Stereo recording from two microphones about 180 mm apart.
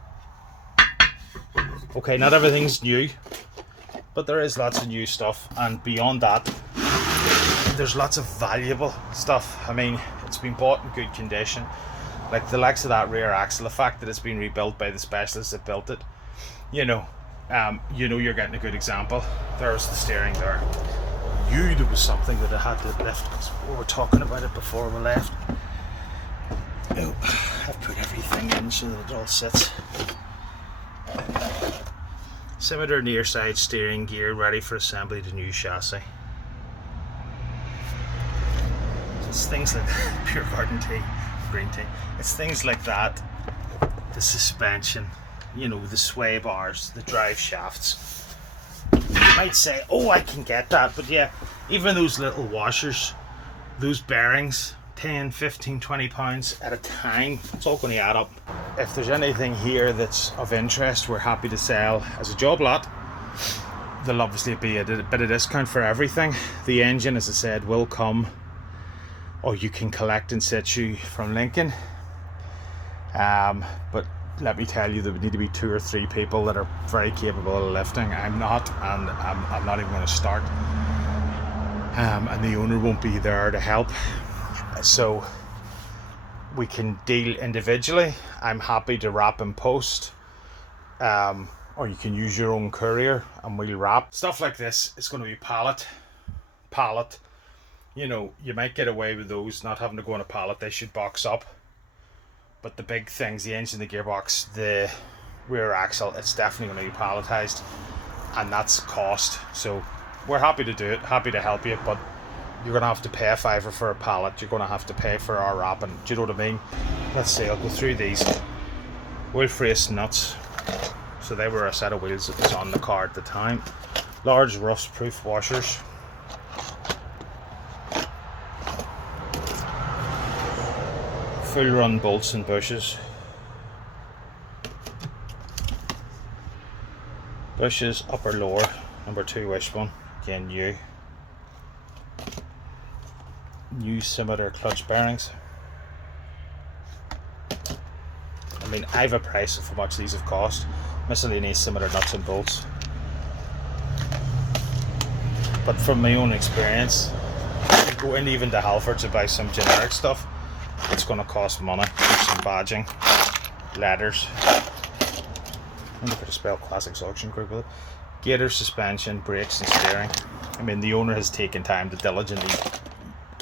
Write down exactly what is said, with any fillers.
Okay, not everything's new, but there is lots of new stuff, and beyond that, there's lots of valuable stuff. I mean, it's been bought in good condition, like the likes of that rear axle, the fact that it's been rebuilt by the specialists that built it, you know, um, you know you're getting a good example. There's the steering there. You, there was something that I had to lift because we were talking about it before we left. Oh, I've put everything in so that it all sits. Scimitar near side steering gear ready for assembly to new chassis. It's things like pure garden tea, green tea. It's things like that. The suspension, you know, the sway bars, the drive shafts. You might say, oh, I can get that, but yeah, even those little washers, those bearings, ten, fifteen, twenty pounds at a time, it's all going to add up. If there's anything here that's of interest, we're happy to sell as a job lot. There'll obviously be a bit of discount for everything. The engine, as I said, will come, or you can collect in situ from Lincoln. Um, but let me tell you, there would need to be two or three people that are very capable of lifting. I'm not, and I'm, I'm not even going to start. Um, and the owner won't be there to help. So we can deal individually. I'm happy to wrap and post, um, or you can use your own courier and we'll wrap. Stuff like this is going to be pallet, pallet. You know, you might get away with those not having to go on a pallet. They should box up. But the big things, the engine, the gearbox, the rear axle, it's definitely going to be palletized, and that's cost. So we're happy to do it, happy to help you, but you're going to have to pay a fiver for a pallet. You're going to have to pay for our wrapping. Do you know what I mean? Let's see, I'll go through these. Wilfreus nuts. So they were a set of wheels that was on the car at the time. Large rust-proof washers. Full run bolts and bushes. Bushes, upper lower, number two wishbone, again new. New Scimitar clutch bearings. I mean, I have a price of how much these have cost. Miscellaneous Scimitar nuts and bolts. But from my own experience, you go in even to Halfords to buy some generic stuff, it's going to cost money. There's some badging, letters. I'm going to spell Classics Auction Group with it. Gator suspension, brakes and steering. I mean, the owner has taken time to diligently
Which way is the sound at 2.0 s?
35° left (ahead or behind).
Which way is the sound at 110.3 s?
5° left (ahead or behind).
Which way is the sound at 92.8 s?
20° left (ahead or behind).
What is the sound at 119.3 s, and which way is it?
Speech, 5° left (ahead or behind).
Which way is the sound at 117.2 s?
20° left (ahead or behind).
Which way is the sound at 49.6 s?
20° left (ahead or behind).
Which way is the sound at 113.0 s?
25° left (ahead or behind).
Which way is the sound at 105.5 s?
5° left (ahead or behind).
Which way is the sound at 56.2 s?
15° left (ahead or behind).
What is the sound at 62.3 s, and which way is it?
Speech, 5° left (ahead or behind).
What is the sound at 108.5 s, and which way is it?
Speech, 5° left (ahead or behind).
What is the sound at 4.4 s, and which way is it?
Speech, 10° left (ahead or behind).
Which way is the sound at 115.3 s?
10° left (ahead or behind).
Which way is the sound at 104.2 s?
20° left (ahead or behind).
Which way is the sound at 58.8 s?
25° left (ahead or behind).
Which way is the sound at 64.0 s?
Centre (ahead or behind).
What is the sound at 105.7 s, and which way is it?
Speech, 25° left (ahead or behind).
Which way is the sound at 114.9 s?
30° left (ahead or behind).